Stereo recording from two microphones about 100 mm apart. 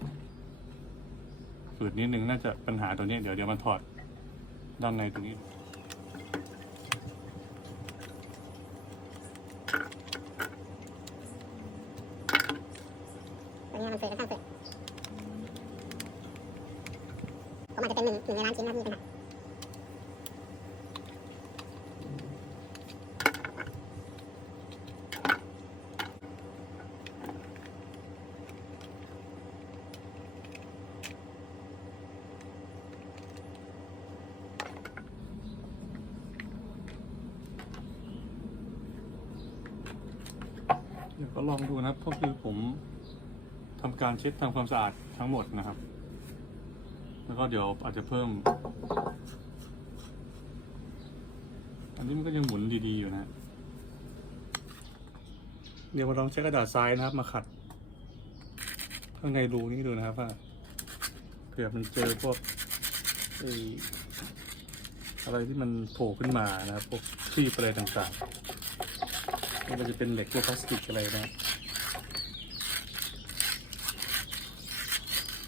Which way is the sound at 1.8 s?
75° right (ahead or behind).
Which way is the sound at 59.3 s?
90° right.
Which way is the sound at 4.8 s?
70° right (ahead or behind).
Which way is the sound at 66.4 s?
20° right (ahead or behind).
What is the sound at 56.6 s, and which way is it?
Speech, 75° right (ahead or behind).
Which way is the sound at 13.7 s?
20° right (ahead or behind).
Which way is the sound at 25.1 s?
Centre (ahead or behind).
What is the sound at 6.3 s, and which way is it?
Stir, 10° right (ahead or behind).